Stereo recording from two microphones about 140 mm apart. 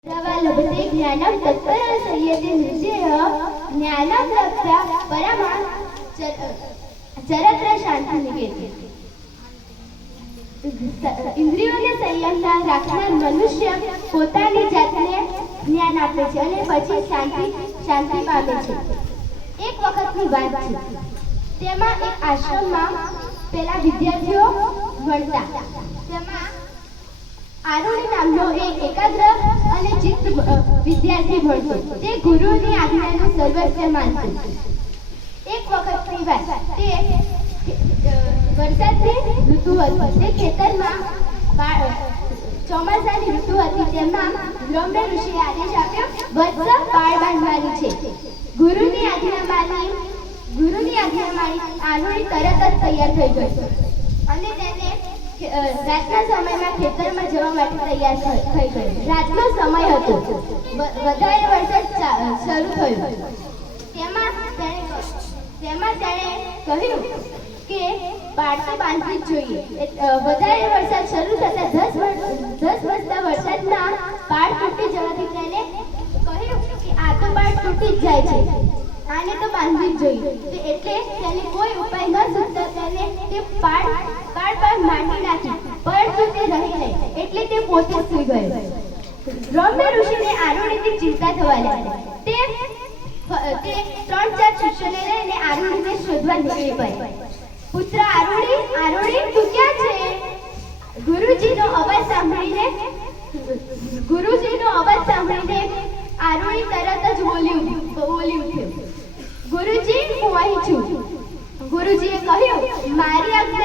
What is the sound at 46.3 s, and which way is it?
Children playing, 20° left (ahead or behind).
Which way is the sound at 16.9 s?
5° left (ahead or behind).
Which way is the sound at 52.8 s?
20° left (ahead or behind).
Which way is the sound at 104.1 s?
15° left (ahead or behind).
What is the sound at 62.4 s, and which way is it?
Speech, 20° left (ahead or behind).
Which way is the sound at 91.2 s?
15° left (ahead or behind).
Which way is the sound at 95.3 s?
15° left (ahead or behind).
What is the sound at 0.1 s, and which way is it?
A child's voice, 15° left (ahead or behind).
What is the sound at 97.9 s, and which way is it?
A child's voice, 15° left (ahead or behind).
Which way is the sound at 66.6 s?
15° left (ahead or behind).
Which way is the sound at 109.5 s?
15° left (ahead or behind).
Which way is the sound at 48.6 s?
20° left (ahead or behind).